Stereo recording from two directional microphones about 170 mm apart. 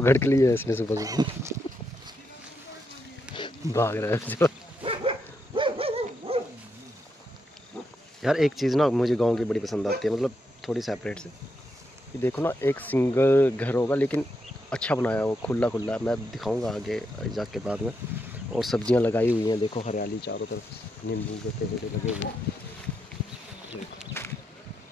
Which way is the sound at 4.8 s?
30° right (ahead or behind).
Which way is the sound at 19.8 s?
45° left (ahead or behind).